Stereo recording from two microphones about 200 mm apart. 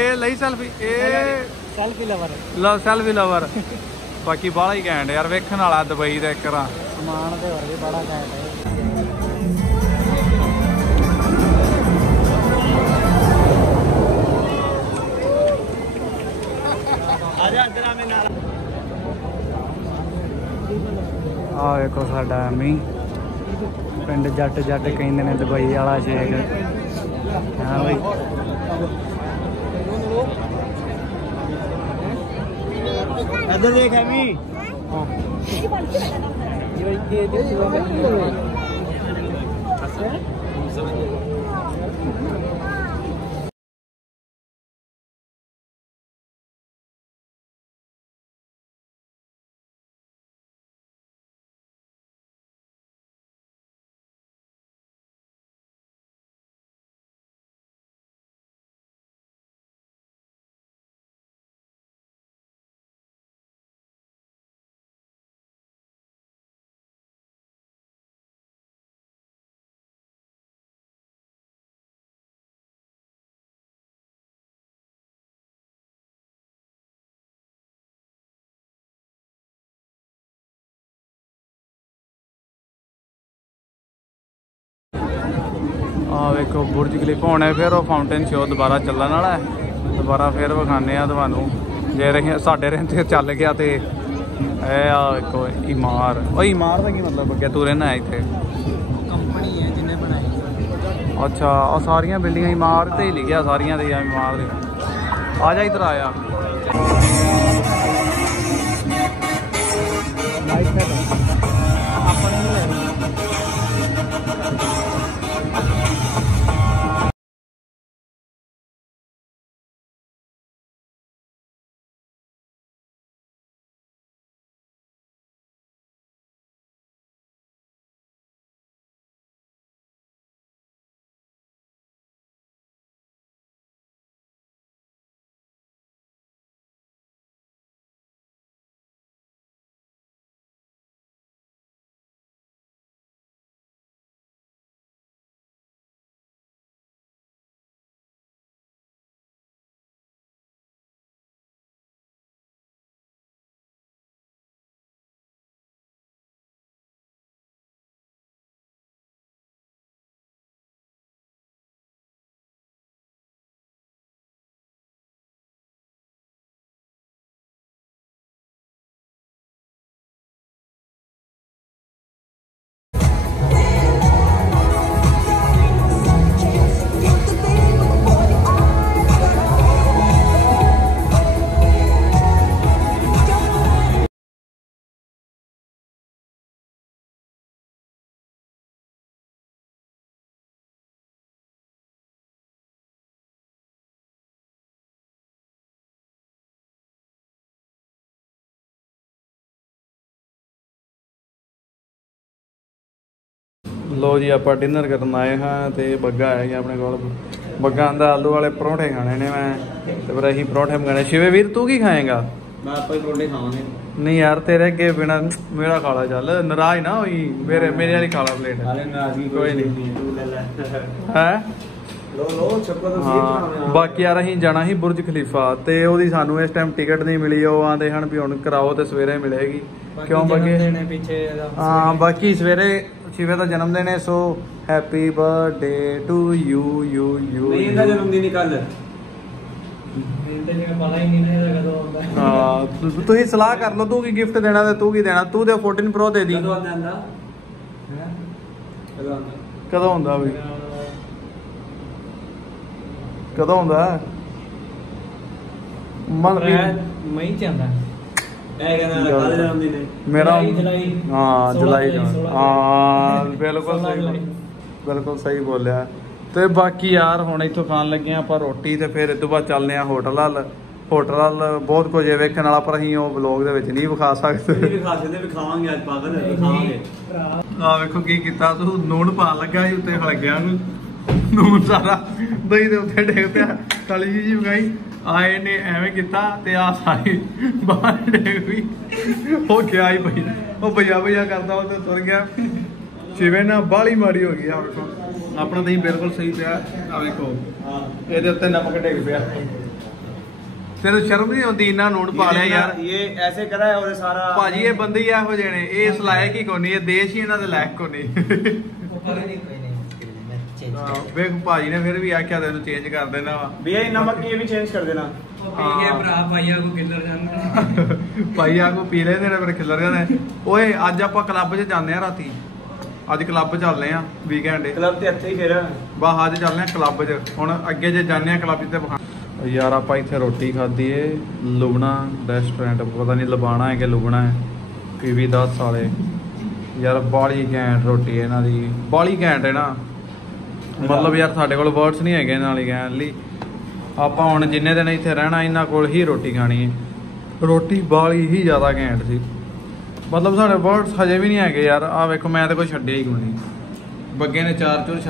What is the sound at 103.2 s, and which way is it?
Speech, centre (ahead or behind).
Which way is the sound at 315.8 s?
45° left (ahead or behind).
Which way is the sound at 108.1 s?
35° right (ahead or behind).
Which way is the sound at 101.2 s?
10° right (ahead or behind).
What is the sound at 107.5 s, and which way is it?
Music, 15° right (ahead or behind).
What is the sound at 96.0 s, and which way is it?
Speech, centre (ahead or behind).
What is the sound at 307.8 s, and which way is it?
A man's voice, 5° left (ahead or behind).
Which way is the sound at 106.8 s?
15° right (ahead or behind).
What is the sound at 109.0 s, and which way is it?
Music, 5° right (ahead or behind).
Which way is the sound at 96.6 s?
15° left (ahead or behind).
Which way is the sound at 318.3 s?
5° left (ahead or behind).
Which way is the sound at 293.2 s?
5° left (ahead or behind).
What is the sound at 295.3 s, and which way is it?
A man's voice, centre (ahead or behind).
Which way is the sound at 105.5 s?
Centre (ahead or behind).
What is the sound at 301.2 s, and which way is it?
A man's voice, 10° left (ahead or behind).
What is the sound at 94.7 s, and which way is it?
Vehicle, 5° right (ahead or behind).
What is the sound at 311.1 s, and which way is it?
A man's voice, centre (ahead or behind).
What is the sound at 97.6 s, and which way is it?
Speech, centre (ahead or behind).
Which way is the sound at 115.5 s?
5° right (ahead or behind).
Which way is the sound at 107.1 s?
30° right (ahead or behind).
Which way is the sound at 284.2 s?
Centre (ahead or behind).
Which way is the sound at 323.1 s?
Centre (ahead or behind).